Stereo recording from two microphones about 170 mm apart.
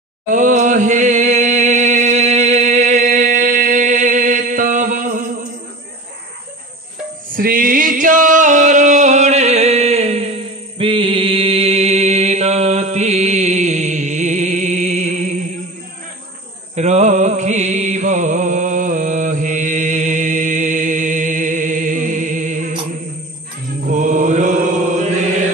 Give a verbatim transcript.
हे तव श्री चरणे बिनती रखिब हे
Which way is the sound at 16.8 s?
45° right (ahead or behind).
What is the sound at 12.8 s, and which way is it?
Music, 40° right (ahead or behind).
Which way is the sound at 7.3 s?
55° right (ahead or behind).